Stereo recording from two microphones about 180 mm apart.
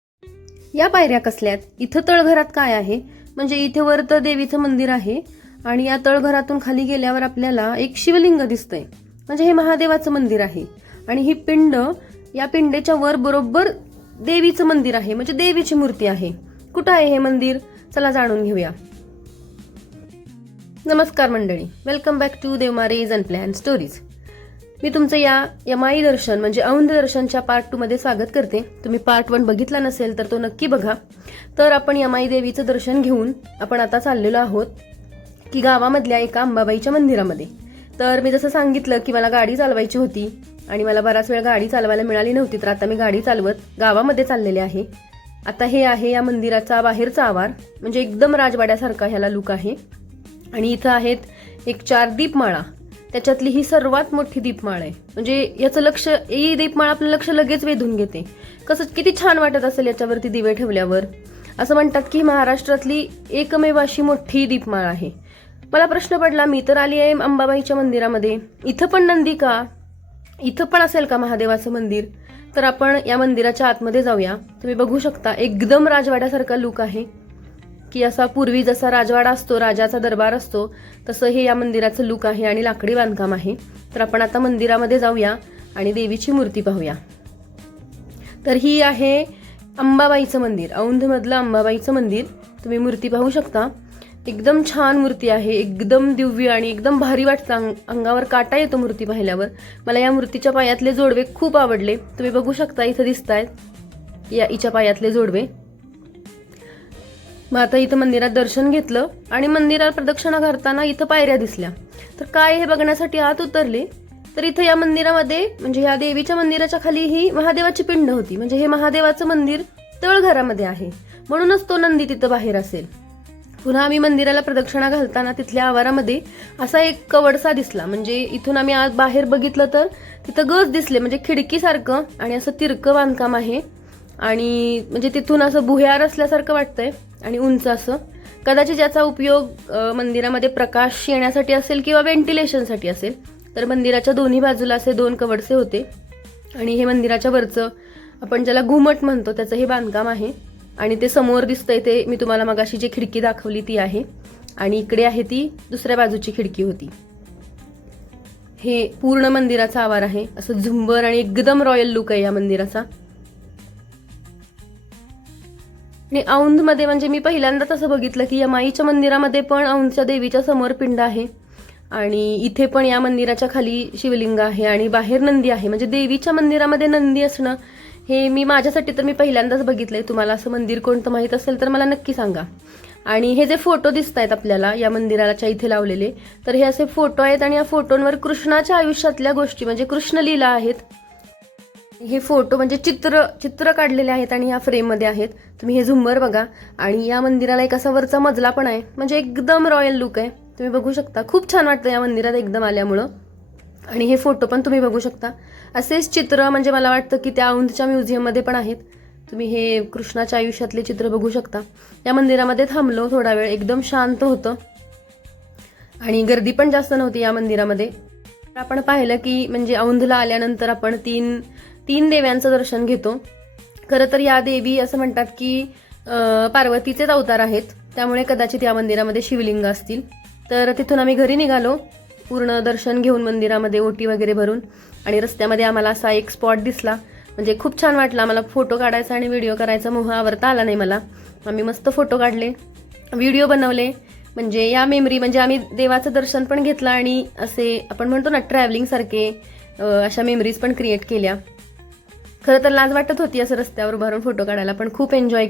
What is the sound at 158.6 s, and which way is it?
A woman's voice, 10° left (ahead or behind).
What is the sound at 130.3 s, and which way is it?
A woman's voice, 10° left (ahead or behind).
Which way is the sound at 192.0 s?
15° left (ahead or behind).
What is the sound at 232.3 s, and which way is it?
A woman's voice, 10° left (ahead or behind).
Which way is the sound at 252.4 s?
10° left (ahead or behind).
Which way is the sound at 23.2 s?
15° left (ahead or behind).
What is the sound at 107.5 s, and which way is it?
A woman's voice, 10° left (ahead or behind).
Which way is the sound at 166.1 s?
5° left (ahead or behind).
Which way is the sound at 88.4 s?
10° left (ahead or behind).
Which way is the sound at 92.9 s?
10° left (ahead or behind).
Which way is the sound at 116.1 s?
10° left (ahead or behind).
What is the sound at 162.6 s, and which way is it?
Speech, 5° left (ahead or behind).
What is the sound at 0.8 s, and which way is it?
A woman's voice, 15° left (ahead or behind).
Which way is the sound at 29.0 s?
40° left (ahead or behind).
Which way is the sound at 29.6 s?
15° left (ahead or behind).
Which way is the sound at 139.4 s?
5° left (ahead or behind).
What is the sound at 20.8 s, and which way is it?
A woman's voice, 15° left (ahead or behind).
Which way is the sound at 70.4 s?
10° left (ahead or behind).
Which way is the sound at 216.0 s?
10° left (ahead or behind).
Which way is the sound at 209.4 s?
15° left (ahead or behind).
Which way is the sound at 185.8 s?
10° left (ahead or behind).